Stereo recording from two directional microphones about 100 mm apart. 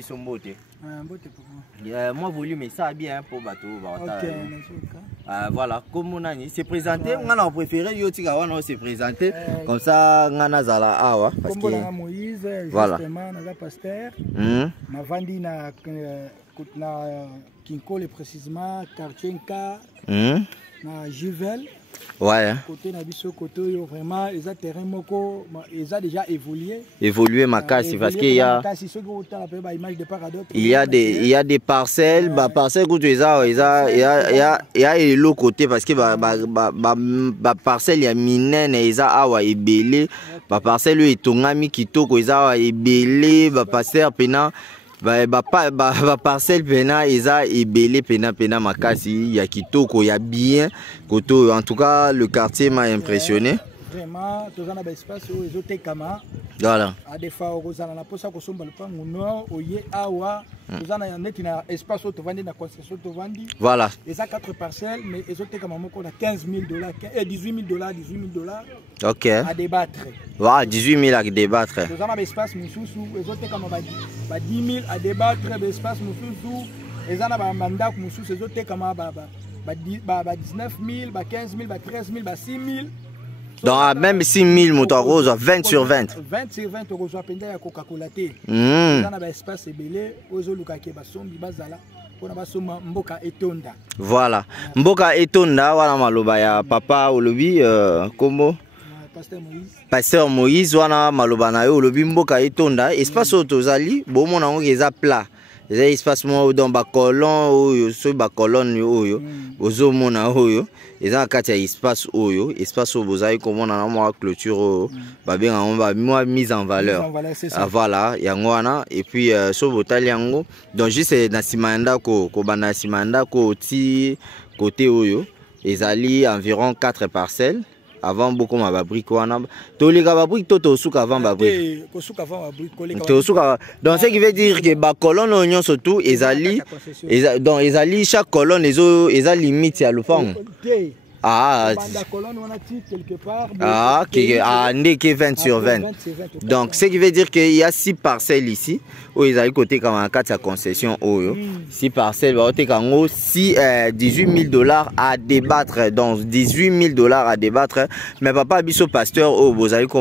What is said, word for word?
Sombote. Euh, moi volume ça bien pour bateau. Euh, voilà, comme on a dit, c'est présenté. On a préféré Yotika, on a se présenter comme ça. On a zala awa parce que Moïse, voilà. Justement, on a pasteur. Ma vandi na na Kinkole précisément quartier Nka. Na Juvel. Ouais. Côté na biso côté vraiment ils ont terrain moko ils ont déjà évolué. Évolué ma casse parce qu'il y a il y a des il y a des parcelles bah parcelles que tu as il y a il y a il y a l'autre côté parce que bah bah bah bah parcelle il y a minen et ils a awa ebelé bah parcelle est tongami kitoko ils a ebelé bah pasteur pena bah bah bah bah parcelle pena ils a ebelé pena pena ma casse il y a kitoko il y a bien côté en tout cas le quartier m'a impressionné. Vraiment, tout ça n'a espace où ils ont été kama. Voilà. À des fois, aux gens la poste à consommer le pain ou non, au yé awa. Tout ça n'a net un espace où tu vendis na concession tu vendis. Voilà. Et ça quatre parcelles, mais ils ont été kama moko na quinze mille dollars, dix-huit mille dollars, dix-huit mille dollars. Ok. À débattre. Voilà, dix-huit mille à débattre. Tout ça n'a espace moussou, ils ont été kama ba dix mille à débattre, espace moussou. Et ça n'a pas mandat moussou, ils ont été kama ba ba dix-neuf mille, ba quinze mille, ba treize mille, ba six mille. Donc même six mille moutons roses, vingt sur vingt. vingt sur vingt euros, pendant la Coca-Cola. On a un espace belé, aux olukake basombi bazala, on a basoma mboka etonda. Voilà, mboka etonda, voilà maloba ya papa olobi comment? Pasteur Moïse. Pasteur Moïse, voilà maloba na yo olobi mboka etonda, espace otozali, bon mon ango eza plat. Les espaces dans ba colon ou sur ba colonne oyo ozo mona oyo eza kati ya espace oyo espace au bozai comment na mo clôture ba bien on va mise en valeur ah, voilà yango wana et puis euh, so botali yango donc juste na simanda ko ko bana simanda ko ti côté oyo ezali environ quatre parcelles. Avant beaucoup ma babrique wana to les babrique toto suka avant babrique ko suka avant babrique to suka donc ce qui veut dire que ba colonne oignon surtout ezali donc ezali chaque colonne ezo eza limite ya lopango ah la colonne on a dit quelque part ah qui a ndeke vingt sur vingt donc ce qui veut dire qu'il y a six parcelles ici où ils ont côté comme en quatre concession oyo six parcelles va côté kango si dix-huit mille dollars à débattre donc dix-huit mille dollars à débattre mais papa biso pasteur au vous avez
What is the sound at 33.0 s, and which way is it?
Speech, 15° right (ahead or behind).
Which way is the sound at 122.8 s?
15° right (ahead or behind).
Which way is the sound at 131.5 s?
65° left (ahead or behind).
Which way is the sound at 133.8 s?
45° left (ahead or behind).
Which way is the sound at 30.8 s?
5° right (ahead or behind).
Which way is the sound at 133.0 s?
10° left (ahead or behind).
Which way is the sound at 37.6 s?
20° right (ahead or behind).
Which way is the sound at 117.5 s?
5° left (ahead or behind).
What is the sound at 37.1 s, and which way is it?
Speech, 5° right (ahead or behind).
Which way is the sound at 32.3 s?
35° right (ahead or behind).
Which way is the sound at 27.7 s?
65° left (ahead or behind).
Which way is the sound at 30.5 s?
5° left (ahead or behind).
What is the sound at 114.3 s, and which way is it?
Speech, 10° right (ahead or behind).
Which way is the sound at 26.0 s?
60° left (ahead or behind).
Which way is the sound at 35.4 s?
25° right (ahead or behind).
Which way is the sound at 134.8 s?
5° right (ahead or behind).